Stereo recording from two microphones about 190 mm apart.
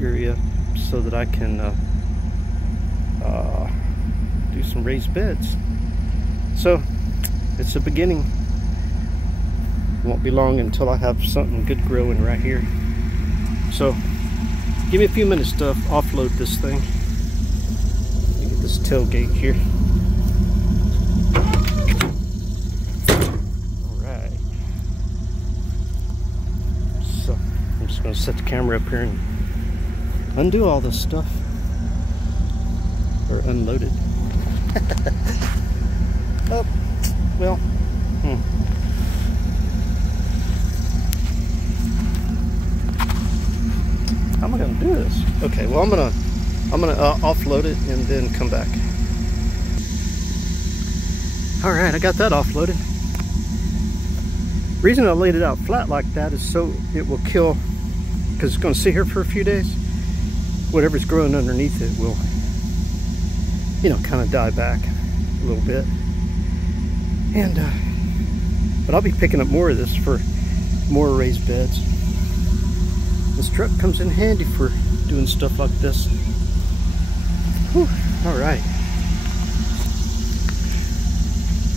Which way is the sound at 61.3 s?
10° right (ahead or behind).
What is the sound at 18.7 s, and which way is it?
Vehicle, 15° left (ahead or behind).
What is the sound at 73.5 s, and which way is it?
Speech, 15° right (ahead or behind).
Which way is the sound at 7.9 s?
10° right (ahead or behind).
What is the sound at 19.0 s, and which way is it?
Speech, centre (ahead or behind).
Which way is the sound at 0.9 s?
5° right (ahead or behind).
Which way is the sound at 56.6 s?
15° right (ahead or behind).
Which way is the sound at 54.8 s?
10° right (ahead or behind).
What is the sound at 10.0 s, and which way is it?
Speech, 20° right (ahead or behind).